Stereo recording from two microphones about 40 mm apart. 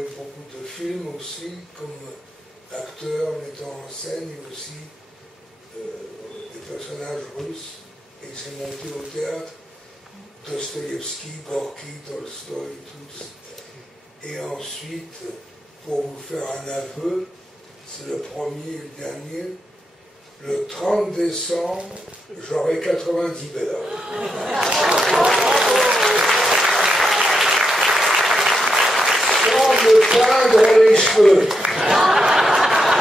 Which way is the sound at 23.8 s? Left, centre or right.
Centre.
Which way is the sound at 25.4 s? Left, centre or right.
Centre.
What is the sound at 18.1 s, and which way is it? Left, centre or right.
Speech, left.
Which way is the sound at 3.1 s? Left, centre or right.
Centre.